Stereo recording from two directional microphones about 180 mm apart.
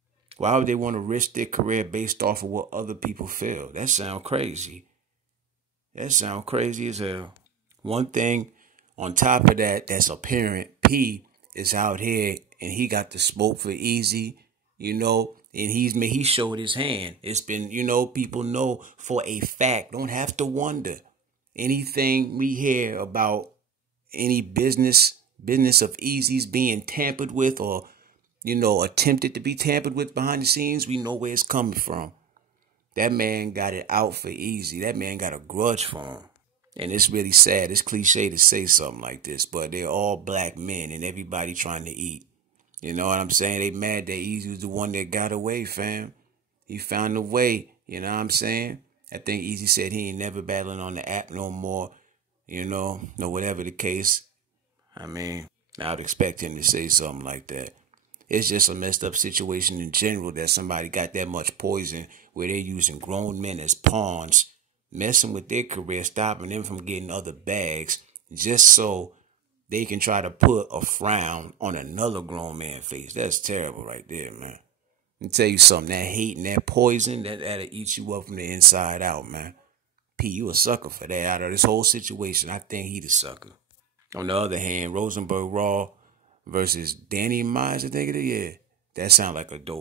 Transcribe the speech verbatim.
Why would they want to risk their career based off of what other people feel? That sounds crazy. That sounds crazy as hell. One thing on top of that that's apparent, P is out here and he got the smoke for Easy, you know, and he's he showed his hand. It's been, you know, people know for a fact. Don't have to wonder. Anything we hear about any business, business of Easy's being tampered with or, you know, attempted to be tampered with behind the scenes, we know where it's coming from. That man got it out for Easy. That man got a grudge for him. And it's really sad. It's cliche to say something like this, but they're all black men and everybody trying to eat. You know what I'm saying? They mad that Easy was the one that got away, fam. He found a way. You know what I'm saying? I think Easy said he ain't never battling on the app no more. You know, no, whatever the case. I mean, I would expect him to say something like that. It's just a messed up situation in general that somebody got that much poison where they're using grown men as pawns, messing with their career, stopping them from getting other bags, just so they can try to put a frown on another grown man's face. That's terrible right there, man. Let me tell you something, that hate and that poison, that, that'll eat you up from the inside out, man. P, you a sucker for that. Out of this whole situation, I think he the sucker. On the other hand, Rosenberg Raw versus Danny Mize, I think it is, yeah. That sounds like a dope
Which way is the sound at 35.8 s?
25° right (ahead or behind).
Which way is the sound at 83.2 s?
25° right (ahead or behind).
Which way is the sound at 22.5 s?
50° right (ahead or behind).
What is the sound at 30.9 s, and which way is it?
Speech, 25° right (ahead or behind).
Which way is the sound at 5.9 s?
45° right (ahead or behind).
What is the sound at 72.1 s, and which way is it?
Speech, 30° right (ahead or behind).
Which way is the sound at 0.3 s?
40° right (ahead or behind).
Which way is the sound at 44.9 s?
50° right (ahead or behind).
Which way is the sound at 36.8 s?
55° right (ahead or behind).